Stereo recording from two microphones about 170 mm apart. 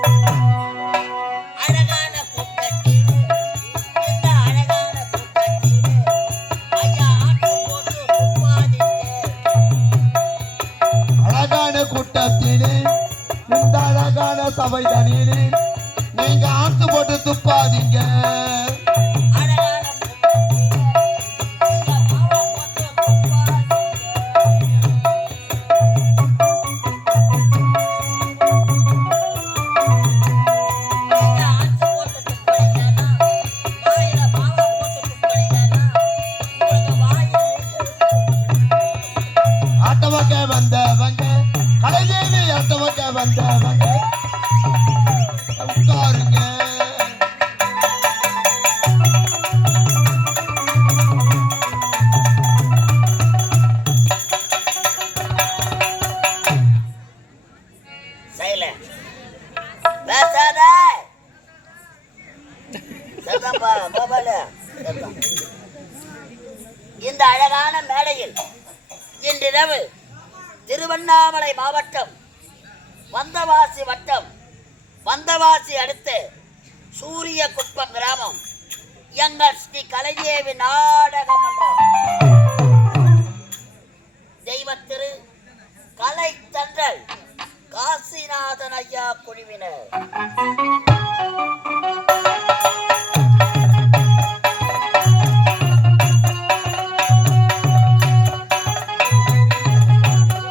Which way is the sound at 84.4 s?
10° right (ahead or behind).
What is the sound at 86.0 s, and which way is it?
Music, 10° right (ahead or behind).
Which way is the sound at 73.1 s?
10° right (ahead or behind).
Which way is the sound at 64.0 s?
10° right (ahead or behind).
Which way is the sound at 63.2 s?
10° right (ahead or behind).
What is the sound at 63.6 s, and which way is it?
Speech, 10° right (ahead or behind).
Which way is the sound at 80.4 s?
10° right (ahead or behind).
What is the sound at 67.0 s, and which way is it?
A man's voice, 10° right (ahead or behind).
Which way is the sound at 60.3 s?
10° right (ahead or behind).